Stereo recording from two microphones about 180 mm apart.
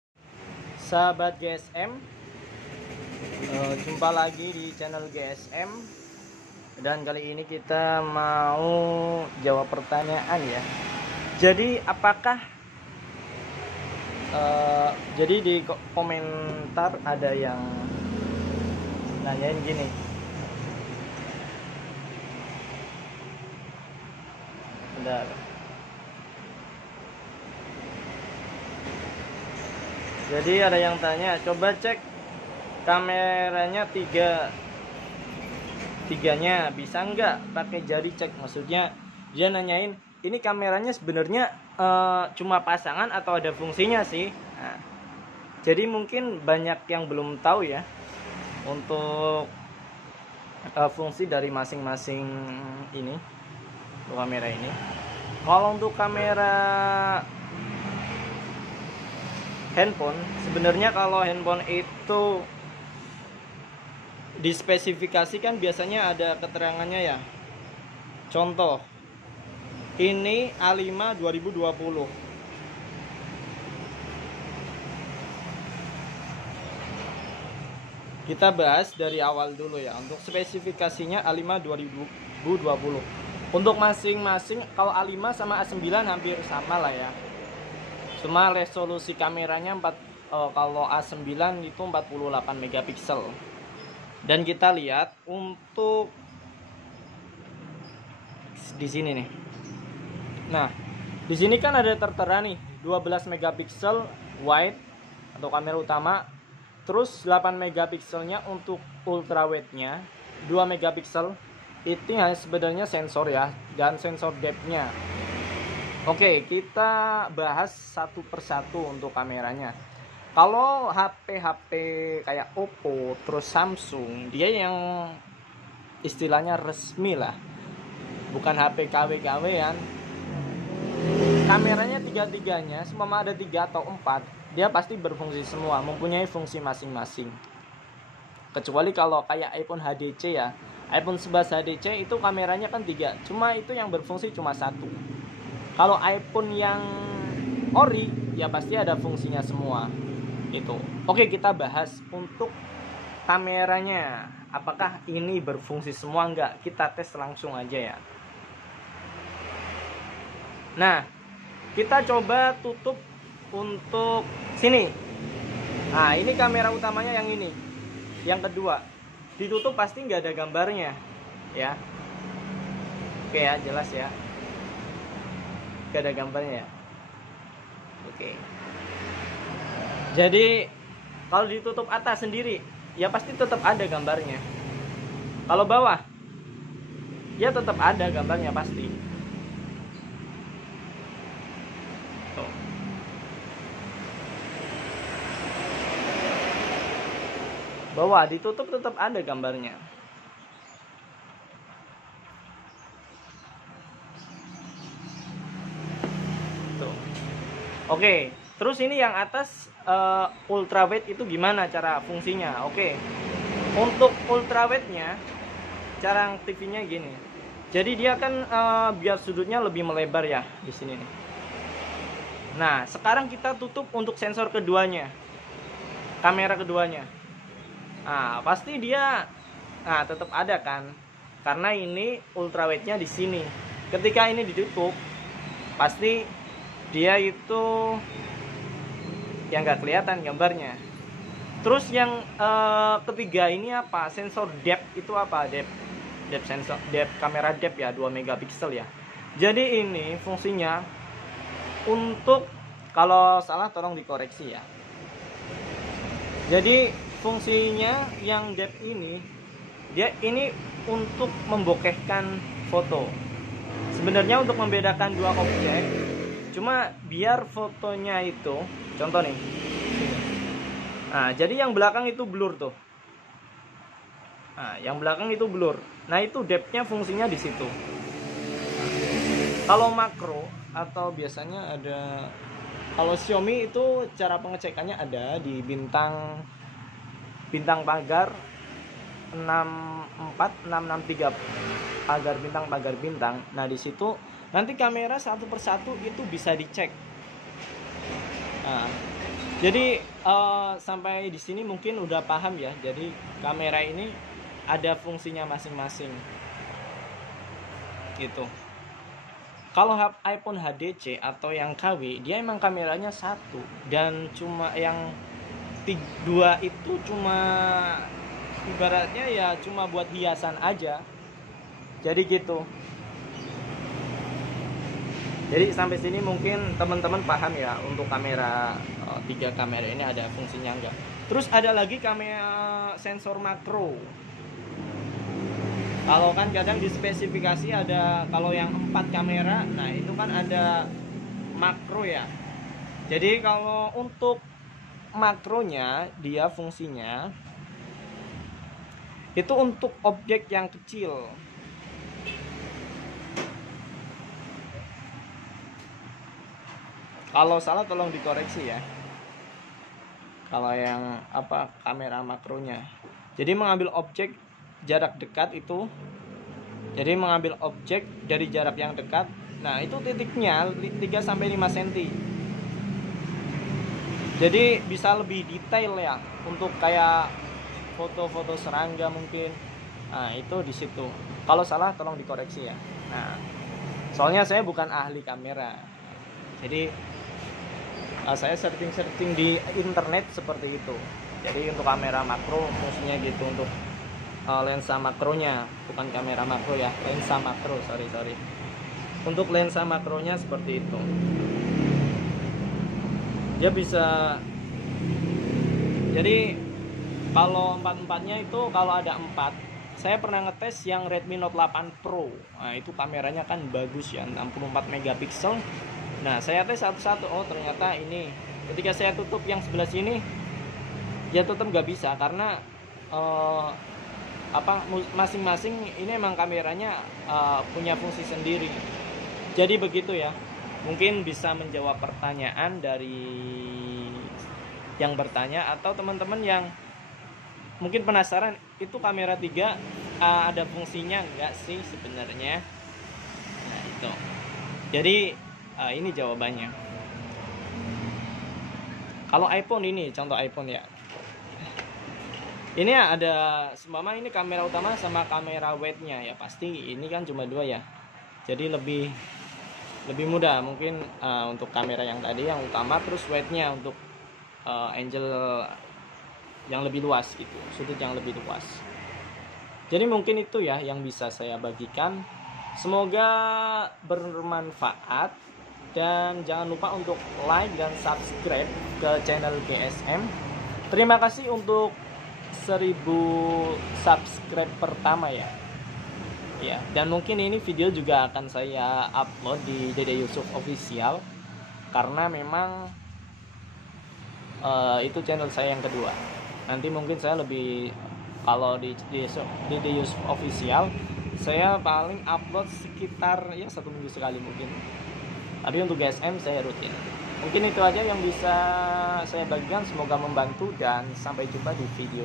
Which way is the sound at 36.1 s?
10° left (ahead or behind).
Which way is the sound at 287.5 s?
15° left (ahead or behind).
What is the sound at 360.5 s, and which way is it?
Speech, 40° left (ahead or behind).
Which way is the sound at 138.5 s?
25° left (ahead or behind).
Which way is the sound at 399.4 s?
30° left (ahead or behind).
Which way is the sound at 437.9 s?
45° left (ahead or behind).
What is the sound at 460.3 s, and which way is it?
Speech, 35° left (ahead or behind).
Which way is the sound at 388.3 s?
40° left (ahead or behind).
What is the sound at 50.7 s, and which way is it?
Speech, 15° left (ahead or behind).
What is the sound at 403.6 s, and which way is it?
Speech, 30° left (ahead or behind).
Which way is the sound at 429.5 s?
30° left (ahead or behind).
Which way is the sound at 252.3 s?
10° left (ahead or behind).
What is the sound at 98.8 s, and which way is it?
Speech, 40° left (ahead or behind).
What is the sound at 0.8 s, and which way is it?
Speech, 20° left (ahead or behind).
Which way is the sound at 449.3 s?
40° left (ahead or behind).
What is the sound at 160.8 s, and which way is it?
Speech, 10° left (ahead or behind).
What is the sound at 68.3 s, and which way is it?
Speech, 40° left (ahead or behind).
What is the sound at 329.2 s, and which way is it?
Speech, 30° left (ahead or behind).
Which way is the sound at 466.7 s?
30° left (ahead or behind).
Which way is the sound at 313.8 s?
40° left (ahead or behind).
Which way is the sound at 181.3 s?
15° left (ahead or behind).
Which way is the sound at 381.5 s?
25° left (ahead or behind).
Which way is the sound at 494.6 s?
30° left (ahead or behind).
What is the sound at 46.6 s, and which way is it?
Speech, 15° left (ahead or behind).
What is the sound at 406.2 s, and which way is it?
A man's voice, 40° left (ahead or behind).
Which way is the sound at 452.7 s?
45° left (ahead or behind).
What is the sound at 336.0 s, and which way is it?
Speech, 45° left (ahead or behind).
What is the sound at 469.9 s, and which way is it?
Speech, 30° left (ahead or behind).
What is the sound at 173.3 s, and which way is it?
A man's voice, 15° left (ahead or behind).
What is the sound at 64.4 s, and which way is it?
Speech, 40° left (ahead or behind).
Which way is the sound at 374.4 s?
35° left (ahead or behind).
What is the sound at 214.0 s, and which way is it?
Speech, 10° left (ahead or behind).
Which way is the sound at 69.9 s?
40° left (ahead or behind).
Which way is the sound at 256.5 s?
20° left (ahead or behind).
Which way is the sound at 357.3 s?
40° left (ahead or behind).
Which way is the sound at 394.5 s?
30° left (ahead or behind).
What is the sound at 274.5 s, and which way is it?
A man's voice, 10° left (ahead or behind).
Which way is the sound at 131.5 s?
25° left (ahead or behind).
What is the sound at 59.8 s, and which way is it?
Speech, 15° left (ahead or behind).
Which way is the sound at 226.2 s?
5° left (ahead or behind).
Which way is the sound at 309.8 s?
35° left (ahead or behind).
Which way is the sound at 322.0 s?
20° left (ahead or behind).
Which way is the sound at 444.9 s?
40° left (ahead or behind).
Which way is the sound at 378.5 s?
25° left (ahead or behind).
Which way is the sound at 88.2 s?
30° left (ahead or behind).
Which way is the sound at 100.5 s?
35° left (ahead or behind).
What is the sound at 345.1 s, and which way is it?
Speech, 30° left (ahead or behind).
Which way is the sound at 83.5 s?
25° left (ahead or behind).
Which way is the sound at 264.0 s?
15° left (ahead or behind).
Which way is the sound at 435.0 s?
45° left (ahead or behind).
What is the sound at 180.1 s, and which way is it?
Speech, 30° left (ahead or behind).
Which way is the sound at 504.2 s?
25° left (ahead or behind).